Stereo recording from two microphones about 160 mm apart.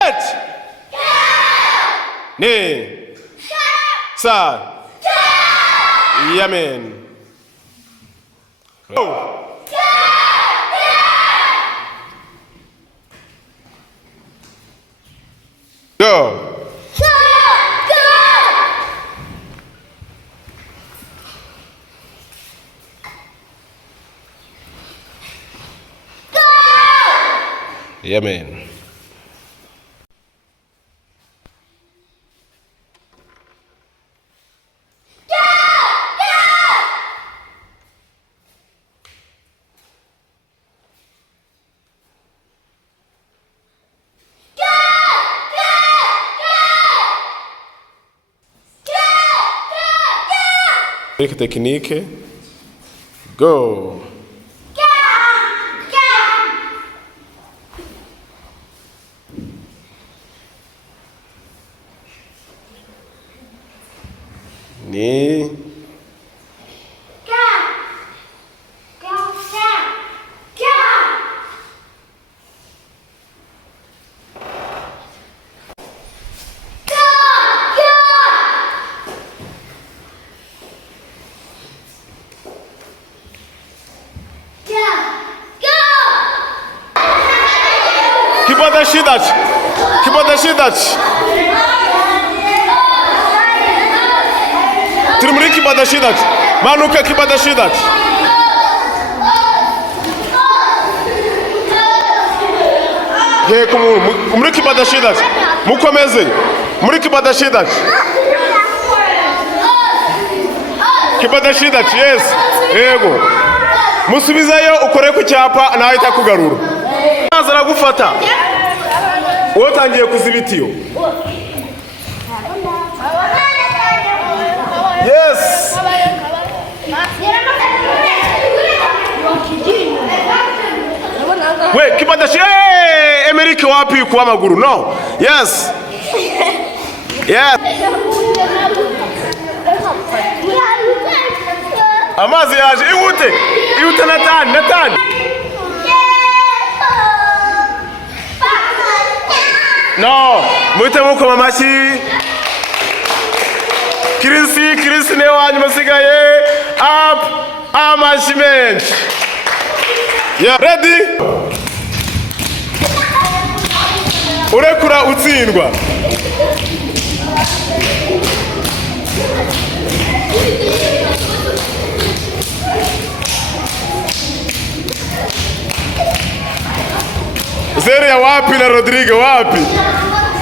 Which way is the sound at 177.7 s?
Centre (ahead or behind).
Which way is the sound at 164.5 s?
5° left (ahead or behind).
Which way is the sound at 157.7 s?
10° right (ahead or behind).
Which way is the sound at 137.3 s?
Centre (ahead or behind).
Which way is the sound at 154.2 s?
15° right (ahead or behind).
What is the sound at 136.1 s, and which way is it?
Laughter, 5° right (ahead or behind).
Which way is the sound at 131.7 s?
10° right (ahead or behind).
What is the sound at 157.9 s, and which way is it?
A man's voice, 5° right (ahead or behind).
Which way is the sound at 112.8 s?
10° right (ahead or behind).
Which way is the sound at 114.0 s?
10° right (ahead or behind).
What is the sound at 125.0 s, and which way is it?
Speech, 20° left (ahead or behind).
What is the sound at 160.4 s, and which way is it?
A man's voice, centre (ahead or behind).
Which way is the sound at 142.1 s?
5° left (ahead or behind).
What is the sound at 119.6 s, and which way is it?
Speech, 15° left (ahead or behind).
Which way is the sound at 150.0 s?
5° left (ahead or behind).